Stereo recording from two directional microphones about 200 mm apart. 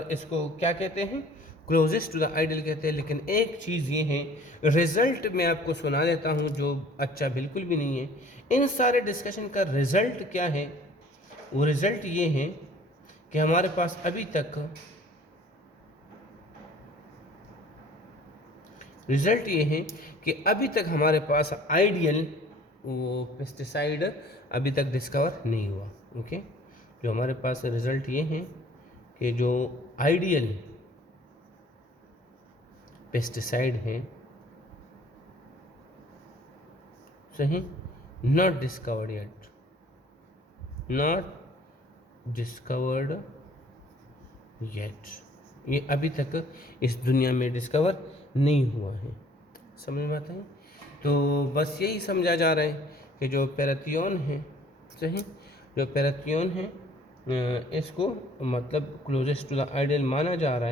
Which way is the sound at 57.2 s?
25° left (ahead or behind).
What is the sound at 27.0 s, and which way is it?
Speech, 40° left (ahead or behind).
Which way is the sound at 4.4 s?
40° left (ahead or behind).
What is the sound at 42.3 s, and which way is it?
A man's voice, 45° left (ahead or behind).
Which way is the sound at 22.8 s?
55° left (ahead or behind).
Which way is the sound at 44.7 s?
45° left (ahead or behind).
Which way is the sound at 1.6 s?
45° left (ahead or behind).